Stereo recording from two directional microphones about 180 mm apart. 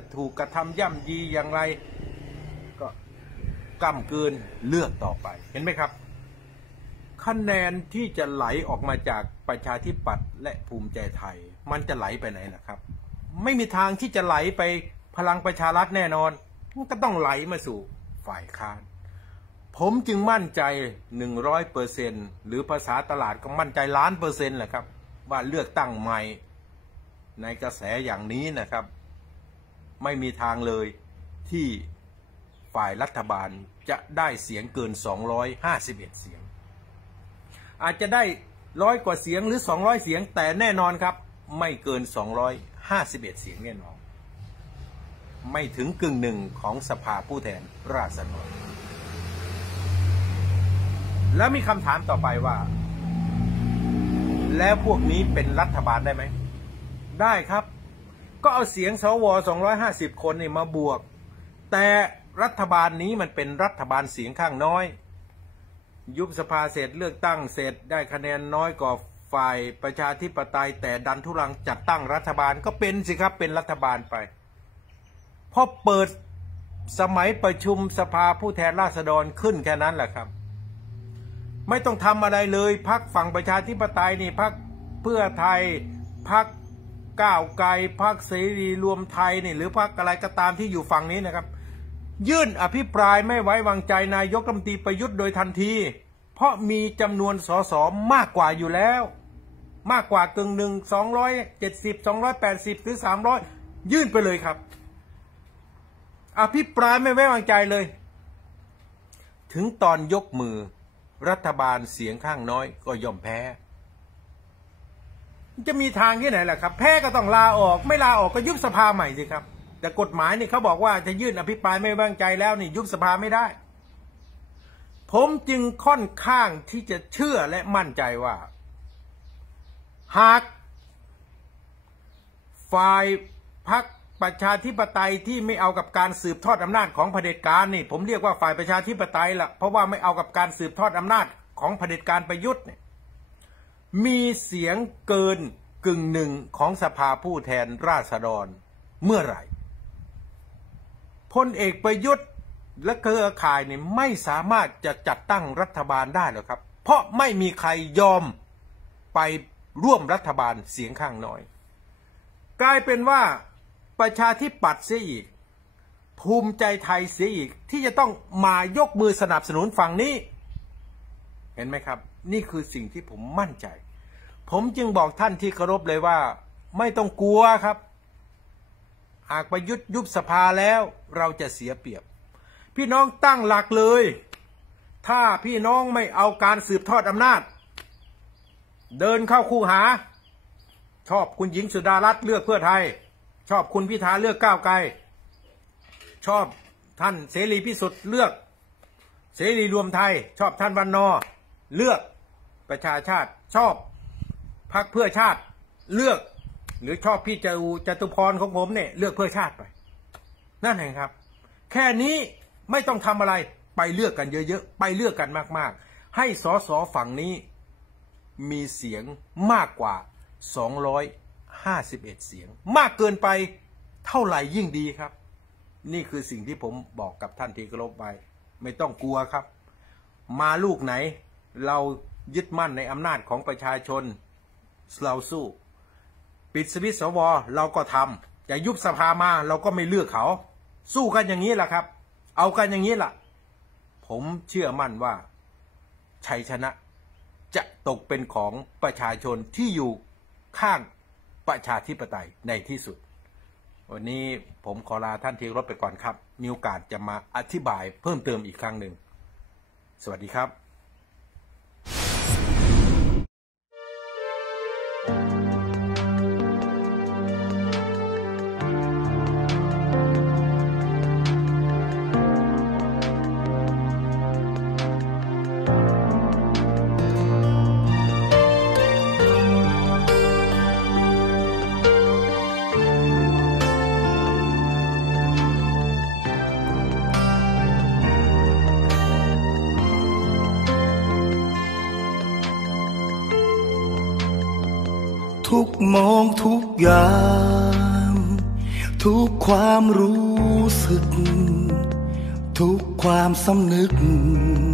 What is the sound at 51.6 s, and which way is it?
A man's voice, 10° right (ahead or behind).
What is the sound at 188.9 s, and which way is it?
Speech, 10° right (ahead or behind).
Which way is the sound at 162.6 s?
10° right (ahead or behind).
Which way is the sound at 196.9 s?
10° right (ahead or behind).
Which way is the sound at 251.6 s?
10° right (ahead or behind).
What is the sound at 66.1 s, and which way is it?
A man's voice, 10° right (ahead or behind).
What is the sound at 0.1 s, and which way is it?
Speech, centre (ahead or behind).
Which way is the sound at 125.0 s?
10° right (ahead or behind).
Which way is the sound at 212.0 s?
10° right (ahead or behind).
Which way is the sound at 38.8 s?
10° right (ahead or behind).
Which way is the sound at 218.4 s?
10° right (ahead or behind).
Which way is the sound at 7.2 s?
10° right (ahead or behind).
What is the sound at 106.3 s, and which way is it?
Speech, 5° right (ahead or behind).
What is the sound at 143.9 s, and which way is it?
Speech, 10° right (ahead or behind).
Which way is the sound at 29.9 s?
10° right (ahead or behind).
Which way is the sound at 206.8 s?
10° right (ahead or behind).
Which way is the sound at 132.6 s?
10° right (ahead or behind).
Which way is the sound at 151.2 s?
5° right (ahead or behind).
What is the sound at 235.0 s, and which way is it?
Speech, 10° right (ahead or behind).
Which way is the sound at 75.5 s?
Centre (ahead or behind).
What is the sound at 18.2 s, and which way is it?
Speech, centre (ahead or behind).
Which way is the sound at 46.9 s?
5° right (ahead or behind).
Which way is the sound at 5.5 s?
15° right (ahead or behind).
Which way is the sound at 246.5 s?
5° right (ahead or behind).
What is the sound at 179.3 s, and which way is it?
A man's voice, 10° right (ahead or behind).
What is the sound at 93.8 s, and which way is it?
Speech, 10° right (ahead or behind).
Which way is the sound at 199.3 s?
10° right (ahead or behind).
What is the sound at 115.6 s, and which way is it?
Speech, 10° right (ahead or behind).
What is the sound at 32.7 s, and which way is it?
Speech, 5° right (ahead or behind).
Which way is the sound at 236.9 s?
10° right (ahead or behind).